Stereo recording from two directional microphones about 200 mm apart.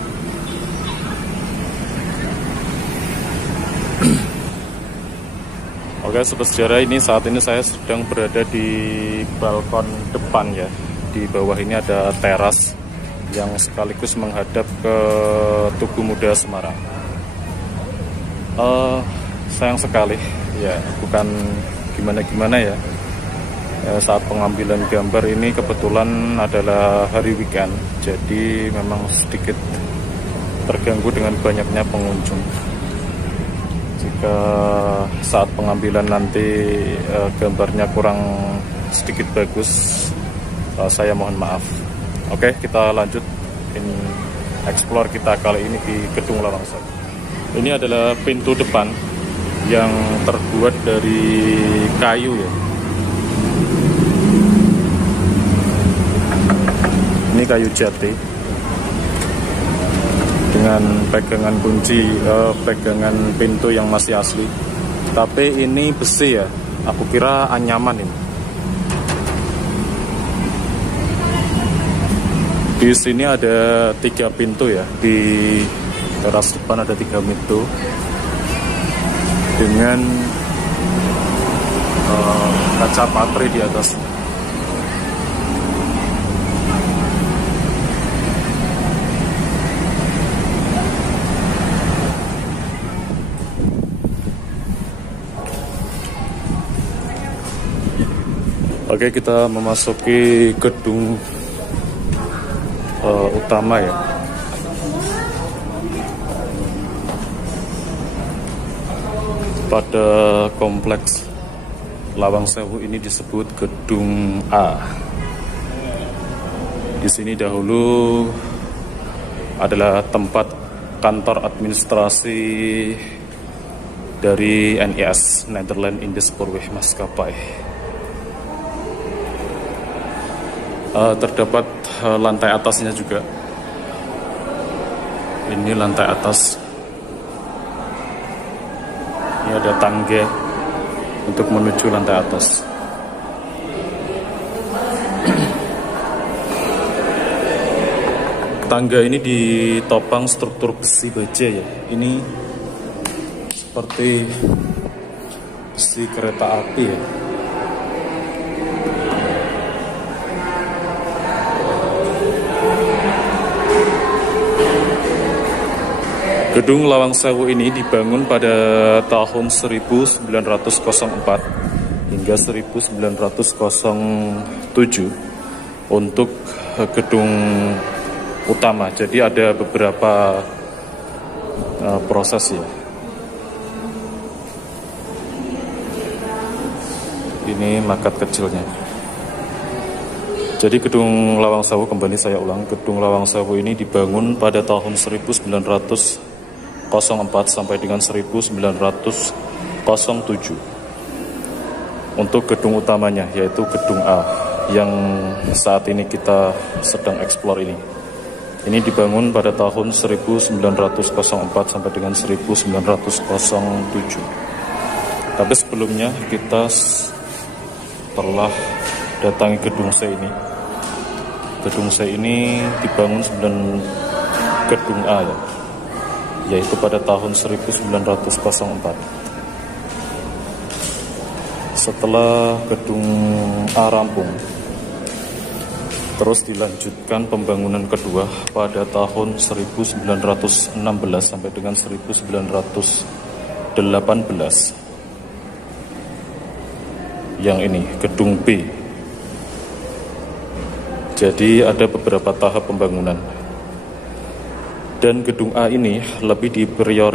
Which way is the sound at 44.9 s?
5° right (ahead or behind).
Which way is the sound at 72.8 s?
Centre (ahead or behind).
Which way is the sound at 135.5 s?
Centre (ahead or behind).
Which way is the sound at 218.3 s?
Centre (ahead or behind).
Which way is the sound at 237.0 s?
5° right (ahead or behind).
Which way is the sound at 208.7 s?
5° left (ahead or behind).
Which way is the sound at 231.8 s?
10° right (ahead or behind).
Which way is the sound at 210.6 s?
5° left (ahead or behind).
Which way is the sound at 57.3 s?
15° right (ahead or behind).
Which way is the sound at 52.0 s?
5° right (ahead or behind).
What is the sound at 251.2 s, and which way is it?
A man's voice, 5° left (ahead or behind).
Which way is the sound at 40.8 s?
5° right (ahead or behind).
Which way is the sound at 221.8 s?
5° right (ahead or behind).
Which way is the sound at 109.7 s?
Centre (ahead or behind).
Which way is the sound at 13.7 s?
Centre (ahead or behind).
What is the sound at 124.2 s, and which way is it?
A man's voice, centre (ahead or behind).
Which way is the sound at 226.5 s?
5° right (ahead or behind).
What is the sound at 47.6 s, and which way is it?
Speech, 5° right (ahead or behind).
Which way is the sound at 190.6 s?
5° left (ahead or behind).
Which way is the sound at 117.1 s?
Centre (ahead or behind).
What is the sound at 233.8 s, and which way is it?
A man's voice, 20° right (ahead or behind).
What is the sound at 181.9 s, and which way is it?
A man's voice, 5° left (ahead or behind).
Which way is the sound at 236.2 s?
20° right (ahead or behind).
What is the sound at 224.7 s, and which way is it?
Speech, 5° right (ahead or behind).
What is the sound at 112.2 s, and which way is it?
Speech, 5° right (ahead or behind).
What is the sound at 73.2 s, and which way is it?
Speech, 15° right (ahead or behind).